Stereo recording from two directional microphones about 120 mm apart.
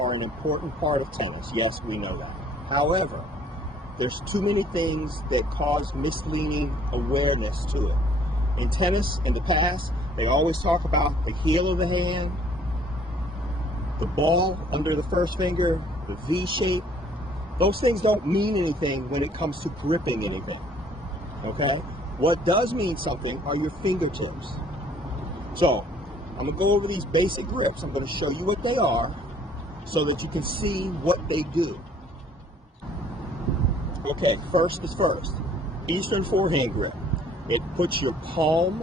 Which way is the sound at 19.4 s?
50° right (ahead or behind).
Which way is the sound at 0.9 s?
45° right (ahead or behind).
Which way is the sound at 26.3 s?
40° right (ahead or behind).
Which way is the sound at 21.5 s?
45° right (ahead or behind).